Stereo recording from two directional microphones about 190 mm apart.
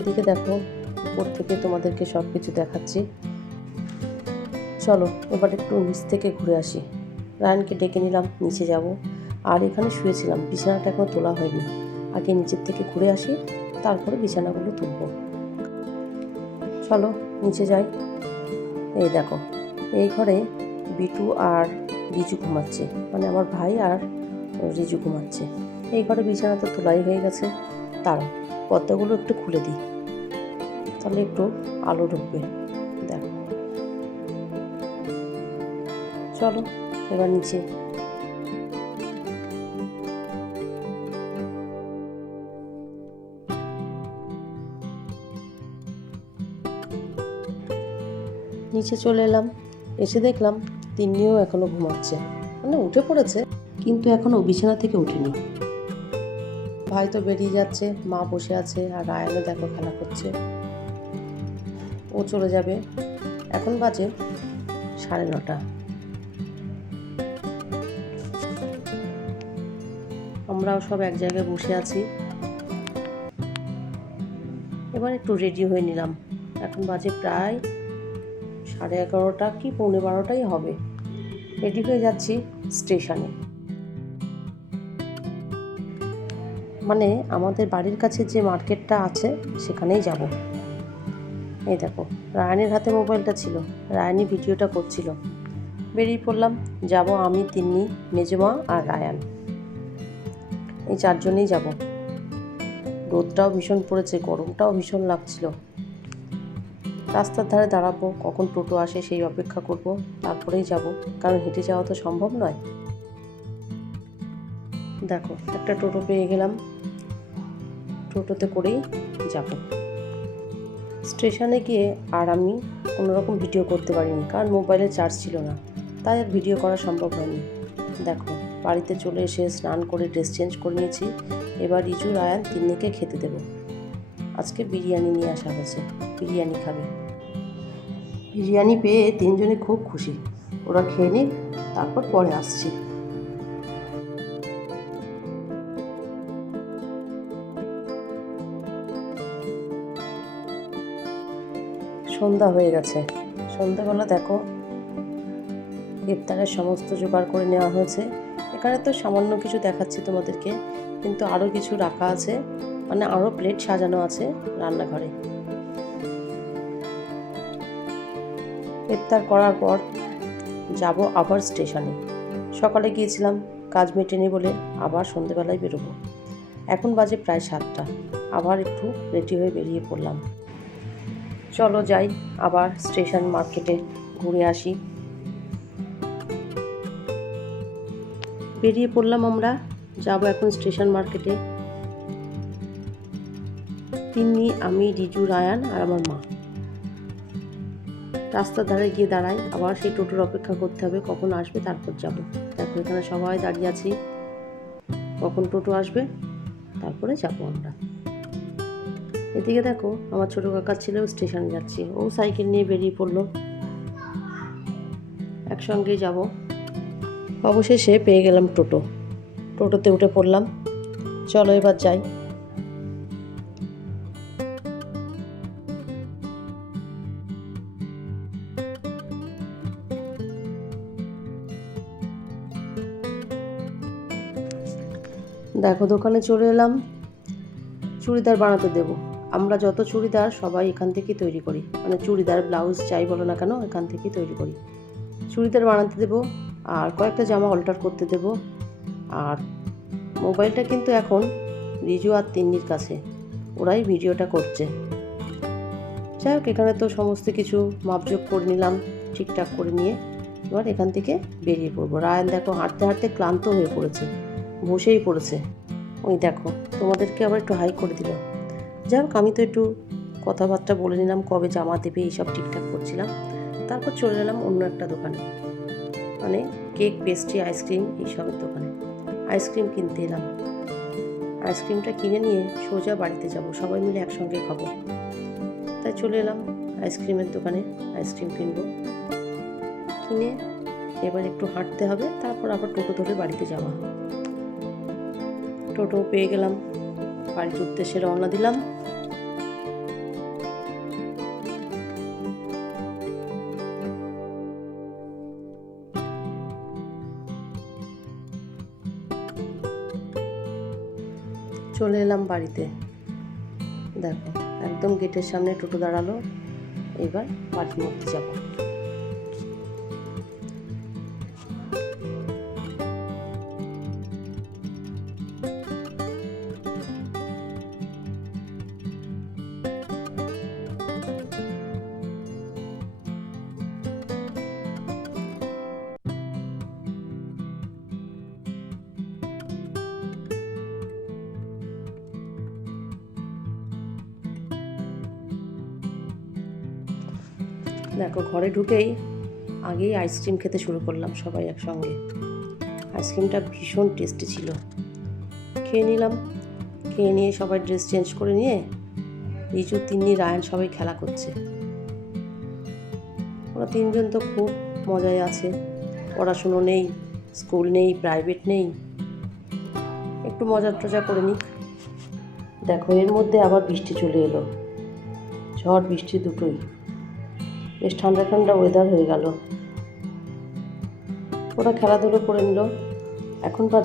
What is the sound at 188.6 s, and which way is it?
Speech, 10° left (ahead or behind).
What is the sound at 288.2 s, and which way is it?
Speech, 65° right (ahead or behind).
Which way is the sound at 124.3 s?
10° left (ahead or behind).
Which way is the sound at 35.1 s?
65° right (ahead or behind).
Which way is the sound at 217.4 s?
45° left (ahead or behind).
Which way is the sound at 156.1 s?
15° left (ahead or behind).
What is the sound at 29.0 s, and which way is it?
Speech, 10° left (ahead or behind).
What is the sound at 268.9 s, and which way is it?
Speech, 10° left (ahead or behind).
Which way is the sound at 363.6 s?
10° left (ahead or behind).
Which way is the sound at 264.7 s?
10° left (ahead or behind).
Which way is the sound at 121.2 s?
15° left (ahead or behind).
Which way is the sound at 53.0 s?
25° left (ahead or behind).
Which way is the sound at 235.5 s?
10° left (ahead or behind).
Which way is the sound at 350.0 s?
10° left (ahead or behind).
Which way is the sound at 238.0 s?
15° left (ahead or behind).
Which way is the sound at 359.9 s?
10° left (ahead or behind).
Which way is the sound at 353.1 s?
10° left (ahead or behind).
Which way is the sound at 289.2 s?
65° right (ahead or behind).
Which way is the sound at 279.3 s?
10° left (ahead or behind).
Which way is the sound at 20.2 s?
10° left (ahead or behind).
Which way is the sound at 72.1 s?
35° right (ahead or behind).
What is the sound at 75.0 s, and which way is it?
A woman's voice, 10° left (ahead or behind).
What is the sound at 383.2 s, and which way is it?
Music, 45° left (ahead or behind).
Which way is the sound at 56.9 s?
25° left (ahead or behind).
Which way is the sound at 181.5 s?
10° left (ahead or behind).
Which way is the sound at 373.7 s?
5° left (ahead or behind).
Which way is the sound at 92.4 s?
10° left (ahead or behind).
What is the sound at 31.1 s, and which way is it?
Speech, 20° left (ahead or behind).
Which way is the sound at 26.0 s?
15° left (ahead or behind).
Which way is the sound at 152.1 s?
10° left (ahead or behind).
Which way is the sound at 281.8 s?
10° left (ahead or behind).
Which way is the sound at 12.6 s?
20° left (ahead or behind).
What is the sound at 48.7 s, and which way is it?
Speech, 25° left (ahead or behind).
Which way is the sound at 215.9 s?
5° left (ahead or behind).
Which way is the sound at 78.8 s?
15° left (ahead or behind).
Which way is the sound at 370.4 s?
10° left (ahead or behind).